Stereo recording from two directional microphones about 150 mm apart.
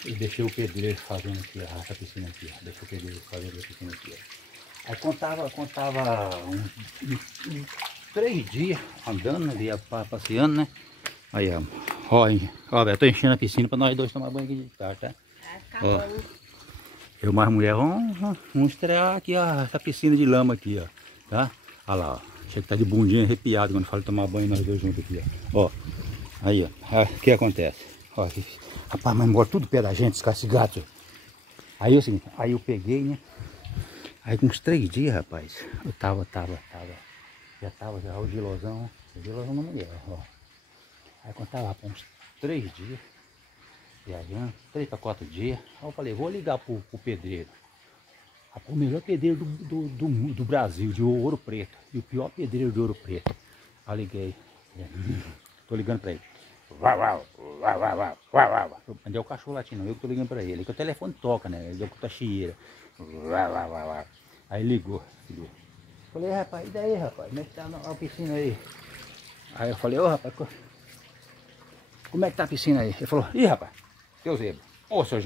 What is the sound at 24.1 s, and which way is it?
Speech, 50° right (ahead or behind).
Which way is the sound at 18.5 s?
55° right (ahead or behind).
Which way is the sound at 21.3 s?
50° right (ahead or behind).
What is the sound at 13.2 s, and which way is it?
Speech, 30° right (ahead or behind).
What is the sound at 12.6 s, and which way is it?
Speech, 10° right (ahead or behind).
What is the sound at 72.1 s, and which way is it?
Frog, 10° right (ahead or behind).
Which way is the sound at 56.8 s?
15° right (ahead or behind).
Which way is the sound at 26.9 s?
50° right (ahead or behind).